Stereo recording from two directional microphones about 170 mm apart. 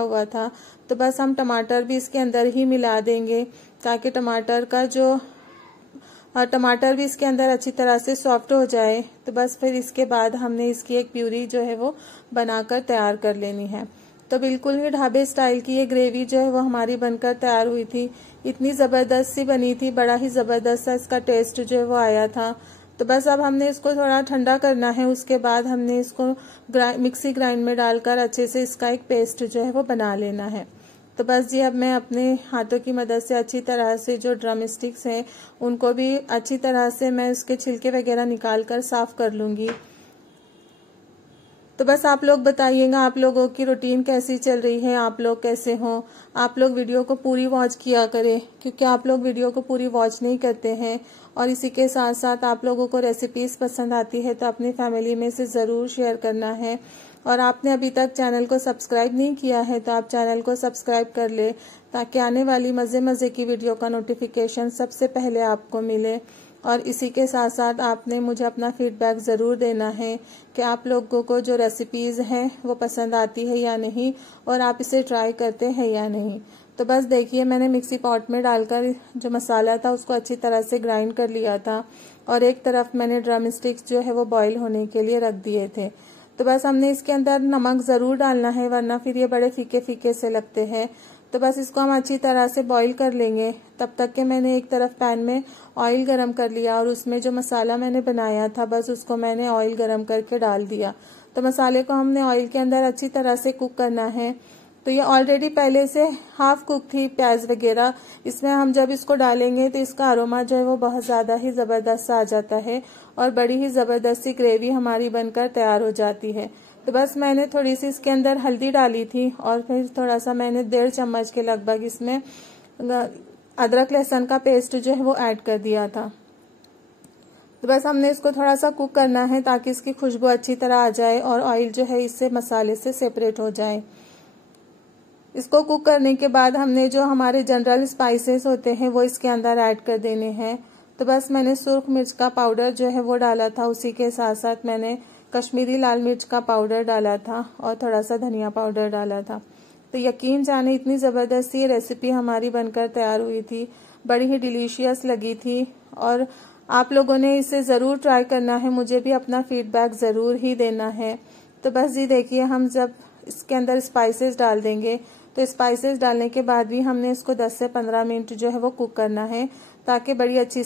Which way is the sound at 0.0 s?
15° left (ahead or behind).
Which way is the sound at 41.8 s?
20° left (ahead or behind).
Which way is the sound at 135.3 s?
15° left (ahead or behind).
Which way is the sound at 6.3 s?
15° left (ahead or behind).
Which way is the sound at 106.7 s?
15° left (ahead or behind).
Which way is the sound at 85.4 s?
20° left (ahead or behind).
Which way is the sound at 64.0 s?
20° left (ahead or behind).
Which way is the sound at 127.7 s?
15° left (ahead or behind).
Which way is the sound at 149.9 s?
15° left (ahead or behind).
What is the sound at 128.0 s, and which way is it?
A woman's voice, 15° left (ahead or behind).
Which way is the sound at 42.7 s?
20° left (ahead or behind).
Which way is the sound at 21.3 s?
10° left (ahead or behind).